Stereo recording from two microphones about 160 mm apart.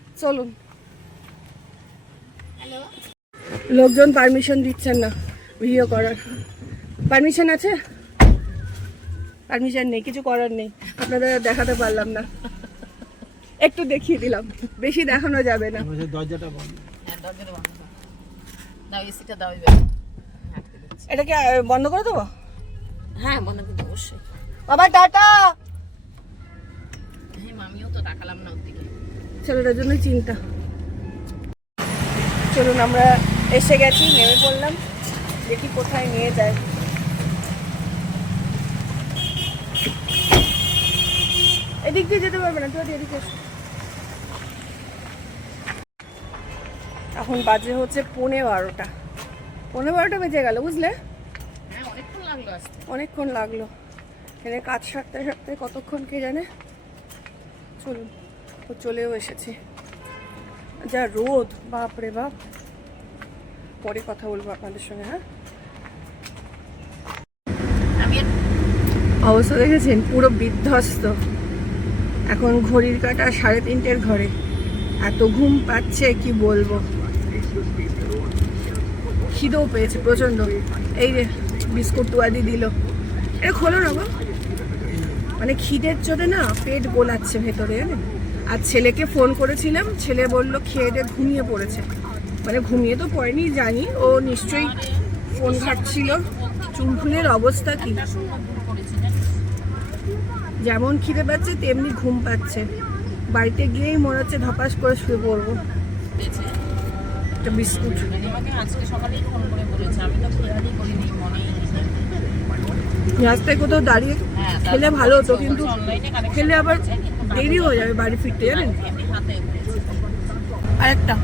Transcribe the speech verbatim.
চলুন। লোকজন পারমিশন দিচ্ছেন না ভিডিও করার। পারমিশন আছে? পারমিশন নেই, কিছু করার নেই, আপনাদের দেখাতে পারলাম না, একটু দেখিয়ে দিলাম, বেশি দেখানো যাবে না। দরজাটা বন্ধ, দরজাটা বন্ধ দাও, এসিটা দাও। এটা কি বন্ধ করে দেবো? হ্যাঁ বন্ধ করে দেবো অবশ্যই। বাবা টাটা। হ্যাঁ মামিও তো তাকালাম না ওদিকে, ছেলেটার জন্য চিন্তা। চলুন আমরা এসে গেছি, নেমে পড়লাম, দেখি কোথায় নিয়ে যায়। এদিক দিয়ে যেতে পারবে না, তুই এদিকে এসো। এখন বাজে হচ্ছে পৌনে বারোটা, পৌনে বারোটা বেজে গেল বুঝলে। হ্যাঁ অনেকক্ষণ লাগলো আসতে, অনেকক্ষণ লাগলো। এখানে কাজ সারতে সারতে কতক্ষণ কে জানে। চলুন, ও চলেও এসেছে। যা রোদ, বাপ রে বাপ। পরে কথা বলবো আপনাদের সঙ্গে। হ্যাঁ অবস্থা দেখেছেন, পুরো বিধ্বস্ত। এখন ঘড়ির কাঁটা সাড়ে তিনটের ঘরে, এত ঘুম পাচ্ছে কি বলবো। খিদেও পেয়েছে প্রচন্ড। এই রে বিস্কুট টুয়াদি দিল, এটা খোলো না গো। মানে খিদের চোটে না পেট গোলাচ্ছে ভেতরে। আর ছেলেকে ফোন করেছিলাম, ছেলে বললো খেয়ে দিয়ে ঘুমিয়ে পড়েছে। মানে ঘুমিয়ে তো পড়েনি জানি, ও নিশ্চয়ই ফোন ঘাটছিল। চুমফুলের অবস্থা কি, যেমন খিদে পাচ্ছে তেমনি ঘুম পাচ্ছে। বাড়িতে গিয়েই মনে হচ্ছে ধপাস করে শুয়ে পড়বো। একটা বিস্কুট রাস্তায় কোথাও দাঁড়িয়ে খেলে ভালো হতো, কিন্তু খেলে আবার দেরি হয়ে যাবে বাড়ি ফিরতে, জানেন। আরেকটা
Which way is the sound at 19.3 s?
55° left (ahead or behind).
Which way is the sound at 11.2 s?
10° left (ahead or behind).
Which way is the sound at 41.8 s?
25° left (ahead or behind).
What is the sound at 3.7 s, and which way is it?
Speech, 10° left (ahead or behind).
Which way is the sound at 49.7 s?
15° left (ahead or behind).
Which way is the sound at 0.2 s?
20° left (ahead or behind).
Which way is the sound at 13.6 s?
5° left (ahead or behind).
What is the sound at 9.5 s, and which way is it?
Speech, 5° left (ahead or behind).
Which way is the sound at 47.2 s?
5° left (ahead or behind).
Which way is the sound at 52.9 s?
15° left (ahead or behind).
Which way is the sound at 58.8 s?
15° left (ahead or behind).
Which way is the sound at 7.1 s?
10° left (ahead or behind).